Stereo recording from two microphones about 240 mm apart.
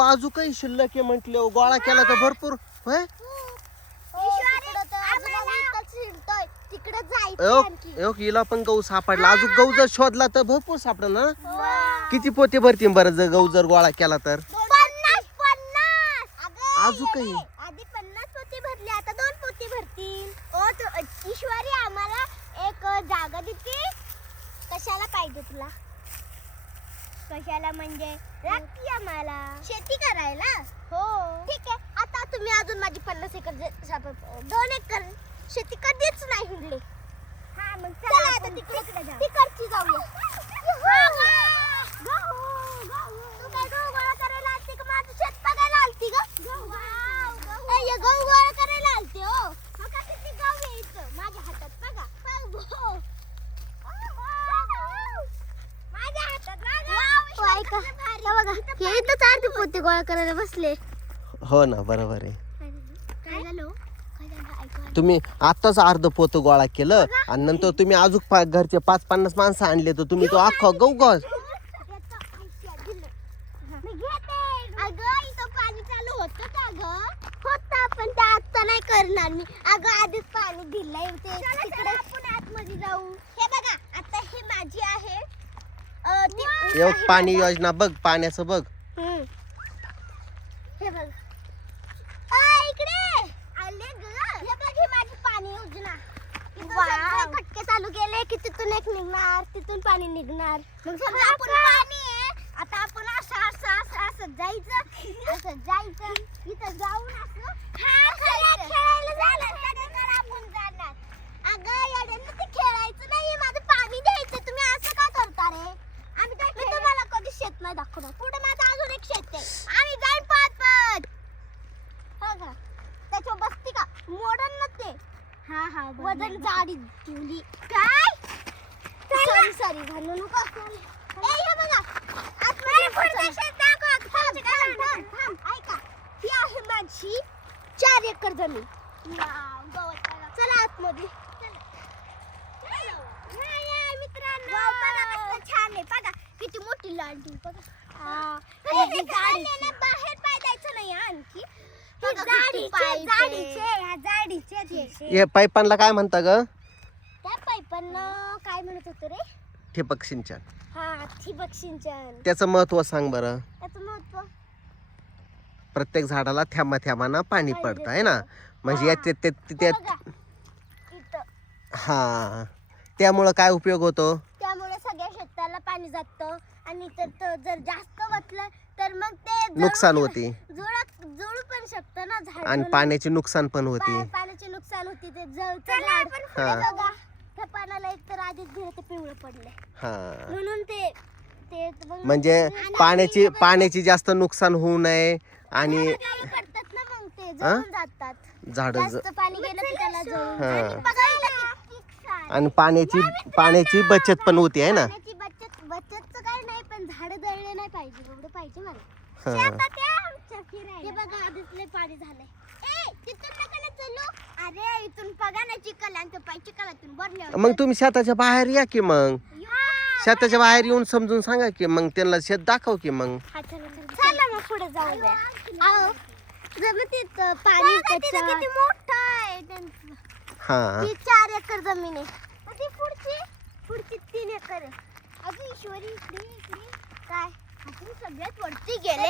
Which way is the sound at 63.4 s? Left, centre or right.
Centre.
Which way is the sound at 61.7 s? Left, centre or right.
Left.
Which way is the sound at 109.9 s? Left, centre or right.
Right.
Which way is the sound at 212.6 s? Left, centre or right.
Left.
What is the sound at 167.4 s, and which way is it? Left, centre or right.
Speech, centre.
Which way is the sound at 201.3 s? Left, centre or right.
Centre.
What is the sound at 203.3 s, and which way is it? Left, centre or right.
Speech, centre.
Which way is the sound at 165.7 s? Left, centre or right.
Centre.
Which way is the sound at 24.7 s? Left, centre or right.
Centre.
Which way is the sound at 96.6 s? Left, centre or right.
Centre.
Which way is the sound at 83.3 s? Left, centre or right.
Left.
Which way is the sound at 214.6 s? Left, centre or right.
Centre.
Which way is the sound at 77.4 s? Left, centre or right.
Centre.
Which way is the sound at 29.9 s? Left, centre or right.
Left.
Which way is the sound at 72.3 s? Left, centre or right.
Centre.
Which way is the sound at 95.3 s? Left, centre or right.
Centre.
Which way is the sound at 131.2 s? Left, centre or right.
Left.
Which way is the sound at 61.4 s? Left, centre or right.
Left.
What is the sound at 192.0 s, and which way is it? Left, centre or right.
Speech, centre.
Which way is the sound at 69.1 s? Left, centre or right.
Centre.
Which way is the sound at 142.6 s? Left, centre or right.
Left.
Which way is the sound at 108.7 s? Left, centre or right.
Centre.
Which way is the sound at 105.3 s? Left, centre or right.
Centre.